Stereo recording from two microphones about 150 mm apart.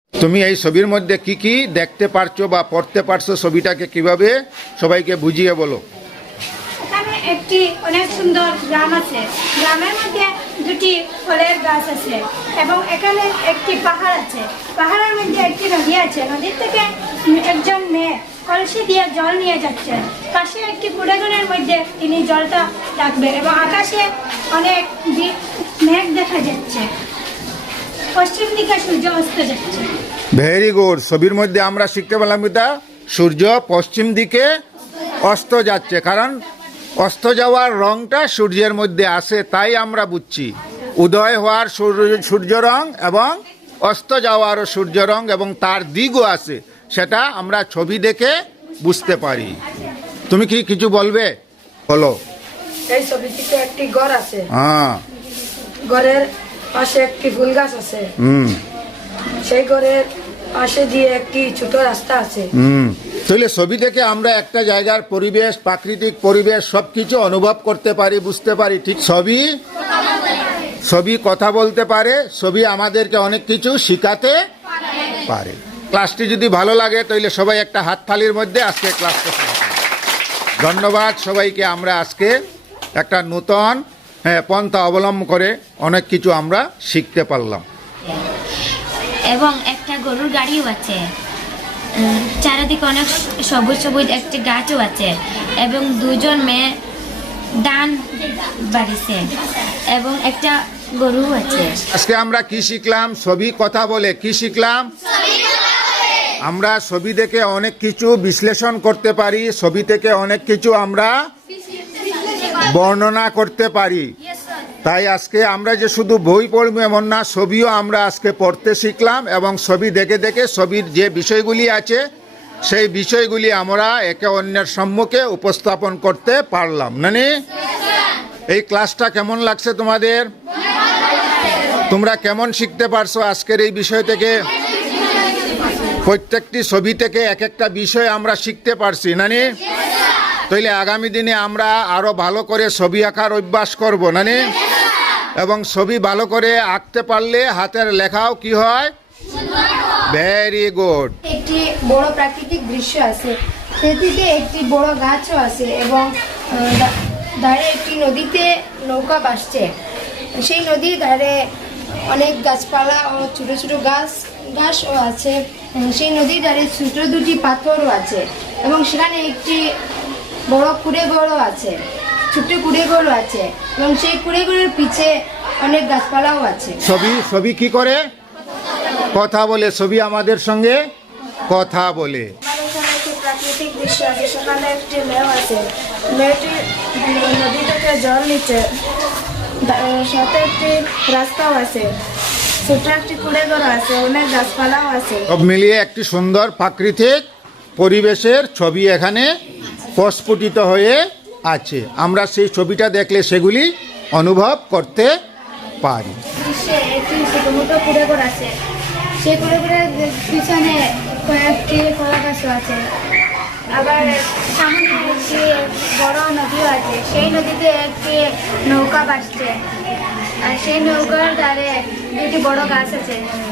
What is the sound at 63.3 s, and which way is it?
A man's voice, 35° left (ahead or behind).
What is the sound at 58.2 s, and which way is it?
Speech, 20° left (ahead or behind).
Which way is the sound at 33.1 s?
Centre (ahead or behind).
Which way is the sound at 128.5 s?
5° right (ahead or behind).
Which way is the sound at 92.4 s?
Centre (ahead or behind).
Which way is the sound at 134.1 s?
5° right (ahead or behind).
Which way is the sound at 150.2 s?
10° right (ahead or behind).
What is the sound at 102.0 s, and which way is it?
Speech, 5° right (ahead or behind).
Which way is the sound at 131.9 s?
10° right (ahead or behind).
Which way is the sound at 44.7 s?
Centre (ahead or behind).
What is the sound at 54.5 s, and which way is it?
Speech, 20° left (ahead or behind).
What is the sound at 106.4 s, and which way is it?
A man's voice, 5° left (ahead or behind).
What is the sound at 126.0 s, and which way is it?
Speech, 10° left (ahead or behind).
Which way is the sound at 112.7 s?
25° left (ahead or behind).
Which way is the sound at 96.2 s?
Centre (ahead or behind).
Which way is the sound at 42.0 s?
15° left (ahead or behind).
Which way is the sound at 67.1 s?
35° left (ahead or behind).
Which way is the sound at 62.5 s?
25° left (ahead or behind).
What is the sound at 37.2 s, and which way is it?
A man's voice, centre (ahead or behind).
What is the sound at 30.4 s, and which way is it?
A man's voice, 15° left (ahead or behind).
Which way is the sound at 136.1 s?
Centre (ahead or behind).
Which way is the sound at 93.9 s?
Centre (ahead or behind).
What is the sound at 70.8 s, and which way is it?
Speech, 15° left (ahead or behind).